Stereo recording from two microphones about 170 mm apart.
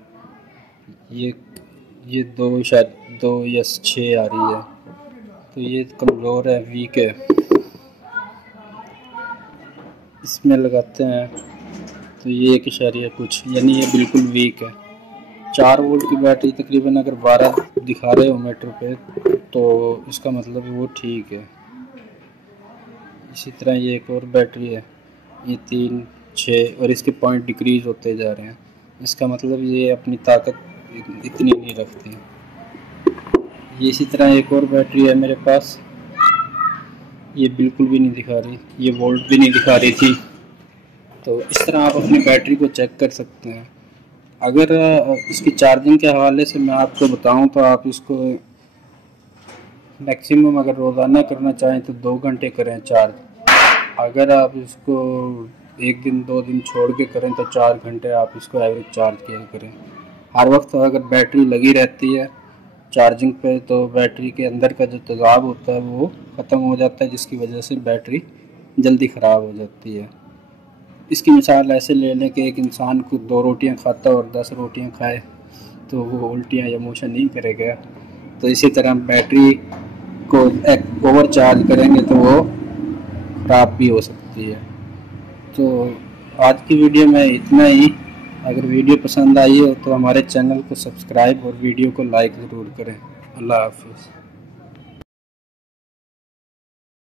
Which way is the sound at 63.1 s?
30° right (ahead or behind).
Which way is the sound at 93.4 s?
40° right (ahead or behind).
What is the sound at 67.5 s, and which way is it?
Speech, 50° right (ahead or behind).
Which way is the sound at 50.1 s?
35° right (ahead or behind).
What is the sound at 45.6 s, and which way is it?
Speech, 40° right (ahead or behind).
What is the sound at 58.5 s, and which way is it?
Speech, 35° right (ahead or behind).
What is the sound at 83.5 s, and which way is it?
Speech, 25° right (ahead or behind).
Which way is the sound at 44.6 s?
55° right (ahead or behind).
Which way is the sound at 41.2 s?
40° right (ahead or behind).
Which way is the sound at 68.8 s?
40° right (ahead or behind).